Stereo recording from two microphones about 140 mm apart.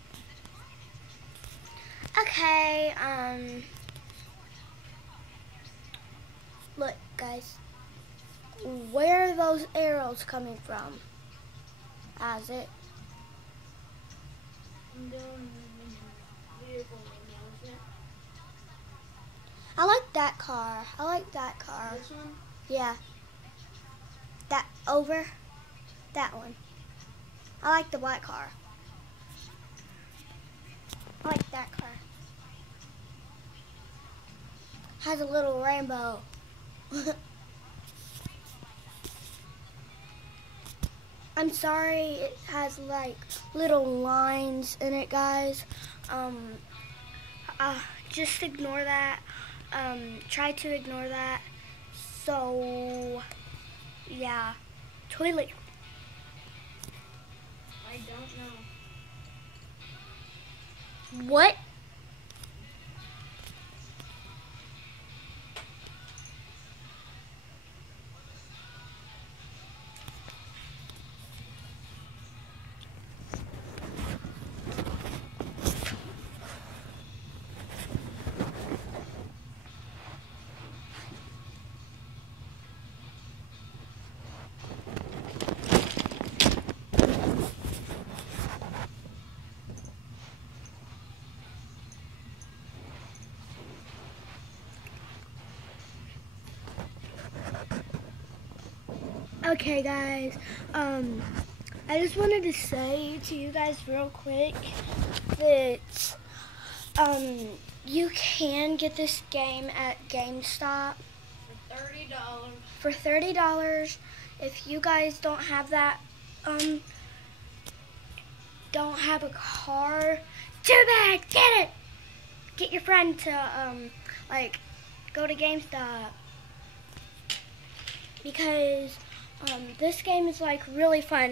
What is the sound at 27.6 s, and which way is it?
A child's voice, 20° right (ahead or behind).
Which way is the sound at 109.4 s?
35° right (ahead or behind).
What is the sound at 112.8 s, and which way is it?
A child's voice, 30° right (ahead or behind).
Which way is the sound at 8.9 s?
25° right (ahead or behind).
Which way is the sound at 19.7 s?
30° right (ahead or behind).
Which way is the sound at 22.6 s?
25° right (ahead or behind).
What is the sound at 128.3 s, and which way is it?
Speech, 30° right (ahead or behind).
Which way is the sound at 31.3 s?
25° right (ahead or behind).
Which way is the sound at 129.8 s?
40° right (ahead or behind).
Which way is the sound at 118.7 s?
30° right (ahead or behind).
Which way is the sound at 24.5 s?
20° right (ahead or behind).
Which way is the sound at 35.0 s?
30° right (ahead or behind).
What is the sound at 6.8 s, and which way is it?
Child singing, 35° right (ahead or behind).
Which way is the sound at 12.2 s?
25° right (ahead or behind).